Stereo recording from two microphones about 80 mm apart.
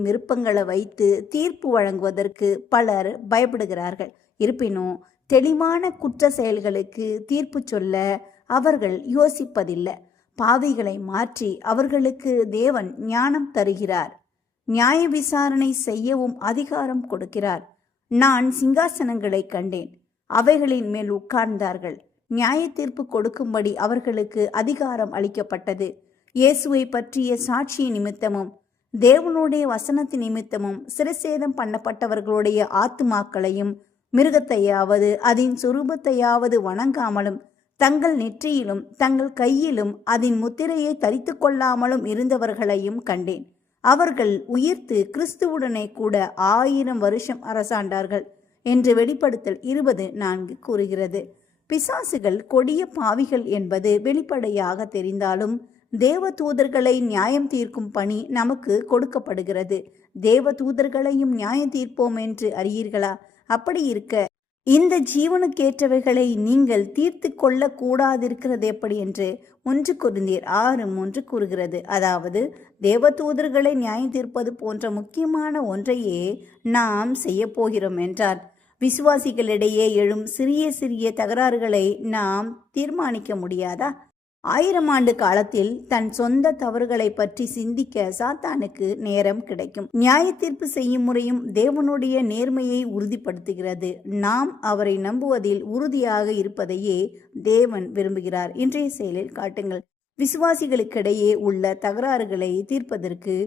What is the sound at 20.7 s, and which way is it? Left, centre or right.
A woman's voice, left.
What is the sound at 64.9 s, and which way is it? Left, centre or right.
A woman's voice, left.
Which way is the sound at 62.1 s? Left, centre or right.
Left.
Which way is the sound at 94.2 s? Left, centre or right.
Left.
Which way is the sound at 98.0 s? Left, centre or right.
Left.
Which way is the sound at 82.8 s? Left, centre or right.
Left.